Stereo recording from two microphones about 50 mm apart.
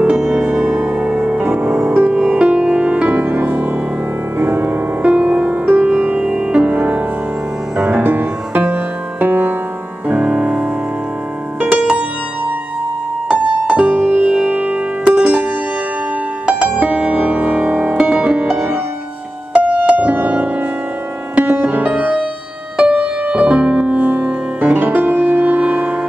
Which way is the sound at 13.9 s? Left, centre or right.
Right.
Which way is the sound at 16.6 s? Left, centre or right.
Right.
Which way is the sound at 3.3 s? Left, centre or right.
Right.